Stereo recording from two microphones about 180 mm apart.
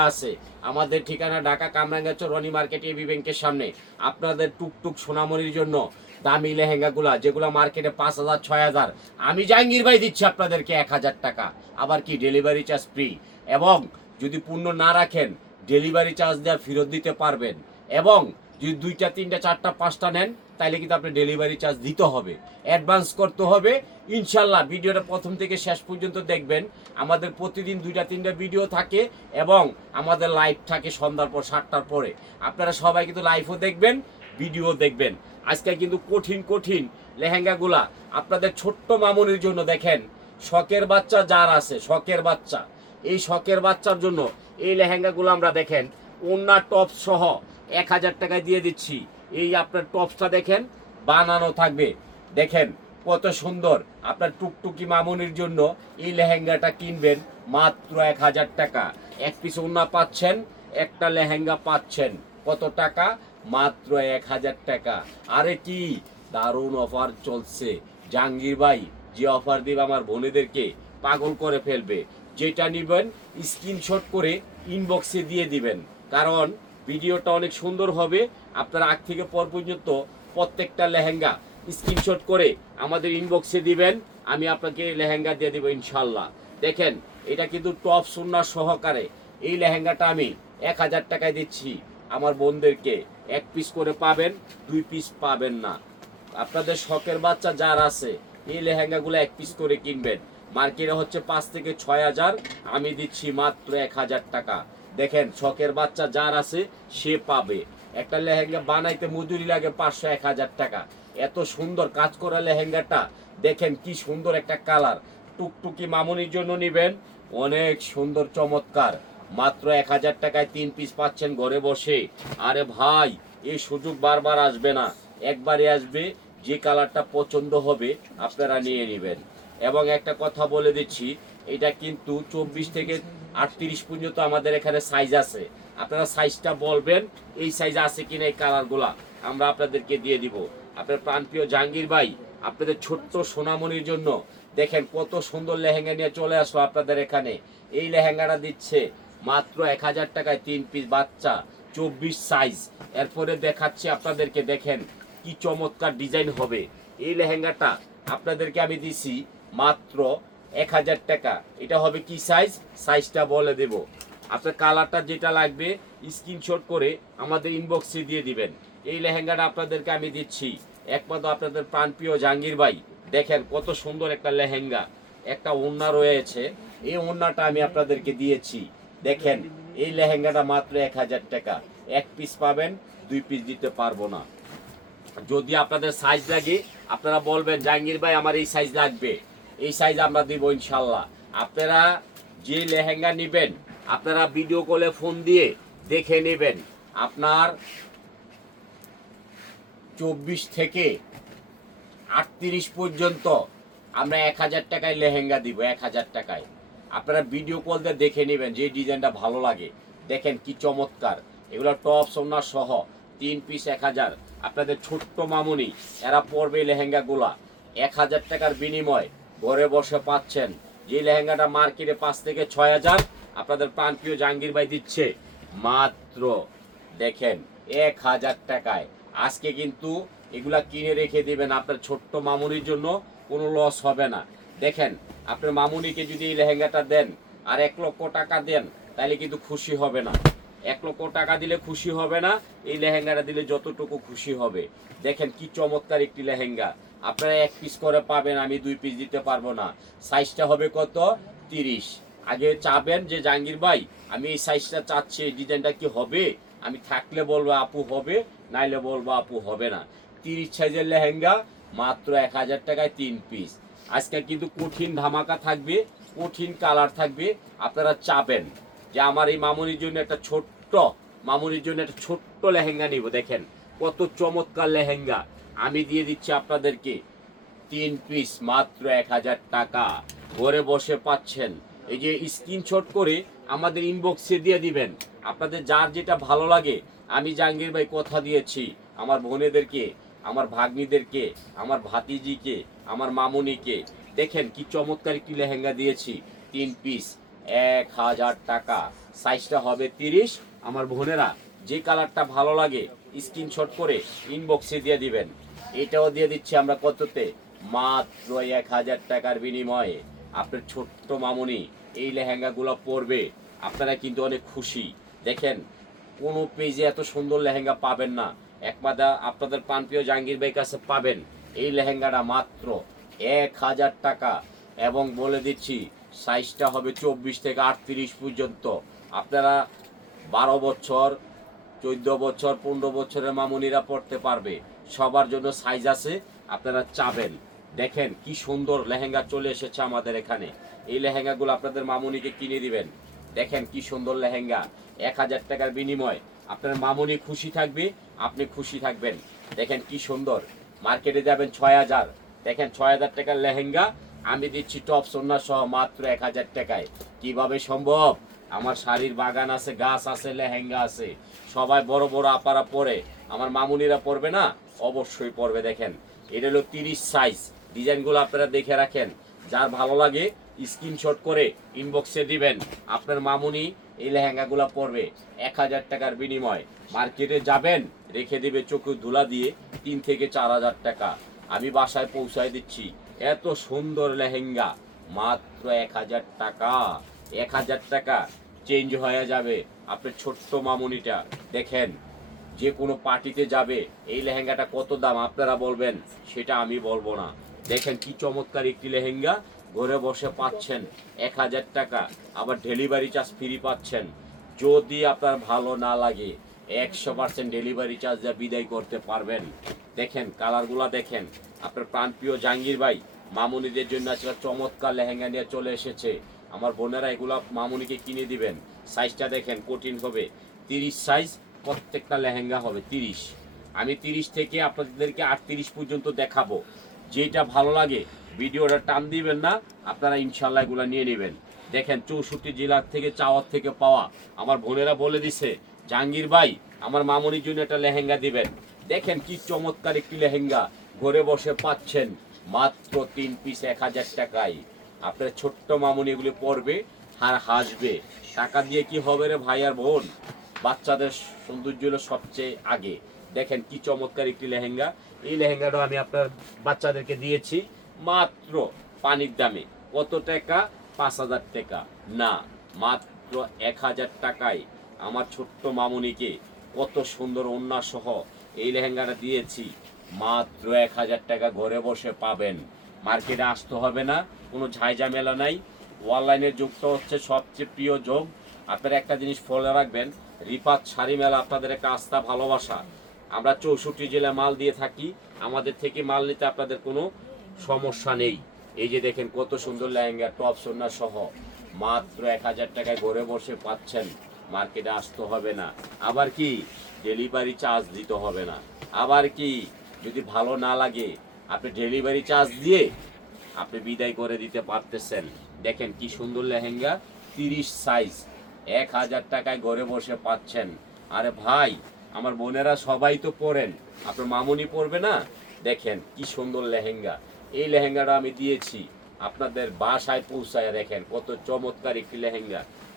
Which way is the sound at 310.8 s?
10° right (ahead or behind).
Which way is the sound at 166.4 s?
25° right (ahead or behind).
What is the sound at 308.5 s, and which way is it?
A man's voice, 25° right (ahead or behind).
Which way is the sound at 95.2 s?
25° right (ahead or behind).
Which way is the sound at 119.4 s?
30° right (ahead or behind).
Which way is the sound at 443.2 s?
30° right (ahead or behind).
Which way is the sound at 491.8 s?
30° right (ahead or behind).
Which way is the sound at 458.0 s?
30° right (ahead or behind).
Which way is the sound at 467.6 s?
30° right (ahead or behind).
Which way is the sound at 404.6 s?
30° right (ahead or behind).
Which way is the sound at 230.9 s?
25° right (ahead or behind).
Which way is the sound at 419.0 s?
25° right (ahead or behind).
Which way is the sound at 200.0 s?
30° right (ahead or behind).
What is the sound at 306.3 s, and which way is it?
A man's voice, 30° right (ahead or behind).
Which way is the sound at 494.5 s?
30° right (ahead or behind).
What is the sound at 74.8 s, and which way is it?
Speech, 30° right (ahead or behind).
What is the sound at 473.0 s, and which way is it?
Speech, 25° right (ahead or behind).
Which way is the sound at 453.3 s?
30° right (ahead or behind).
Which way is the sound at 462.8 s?
30° right (ahead or behind).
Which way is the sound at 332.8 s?
30° right (ahead or behind).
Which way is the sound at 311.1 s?
30° right (ahead or behind).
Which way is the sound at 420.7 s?
25° right (ahead or behind).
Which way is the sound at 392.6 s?
30° right (ahead or behind).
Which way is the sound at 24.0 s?
30° right (ahead or behind).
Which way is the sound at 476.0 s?
35° right (ahead or behind).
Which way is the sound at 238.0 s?
30° right (ahead or behind).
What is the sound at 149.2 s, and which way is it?
Speech, 25° right (ahead or behind).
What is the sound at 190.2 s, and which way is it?
Speech, 30° right (ahead or behind).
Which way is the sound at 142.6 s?
25° right (ahead or behind).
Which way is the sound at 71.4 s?
25° right (ahead or behind).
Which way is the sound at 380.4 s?
30° right (ahead or behind).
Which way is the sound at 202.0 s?
30° right (ahead or behind).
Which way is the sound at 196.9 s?
25° right (ahead or behind).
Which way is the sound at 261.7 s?
30° right (ahead or behind).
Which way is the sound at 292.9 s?
25° right (ahead or behind).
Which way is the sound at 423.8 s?
25° right (ahead or behind).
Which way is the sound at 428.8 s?
25° right (ahead or behind).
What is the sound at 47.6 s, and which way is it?
A man's voice, 20° right (ahead or behind).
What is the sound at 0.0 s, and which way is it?
Speech, 30° right (ahead or behind).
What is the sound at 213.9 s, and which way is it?
A man's voice, 25° right (ahead or behind).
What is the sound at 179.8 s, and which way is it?
Speech, 30° right (ahead or behind).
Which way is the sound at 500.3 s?
30° right (ahead or behind).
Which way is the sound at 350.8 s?
30° right (ahead or behind).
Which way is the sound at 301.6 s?
25° right (ahead or behind).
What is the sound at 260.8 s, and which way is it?
Speech, 30° right (ahead or behind).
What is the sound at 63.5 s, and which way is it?
A man's voice, 30° right (ahead or behind).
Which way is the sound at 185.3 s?
25° right (ahead or behind).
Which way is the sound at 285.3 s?
25° right (ahead or behind).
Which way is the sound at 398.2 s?
25° right (ahead or behind).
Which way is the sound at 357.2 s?
30° right (ahead or behind).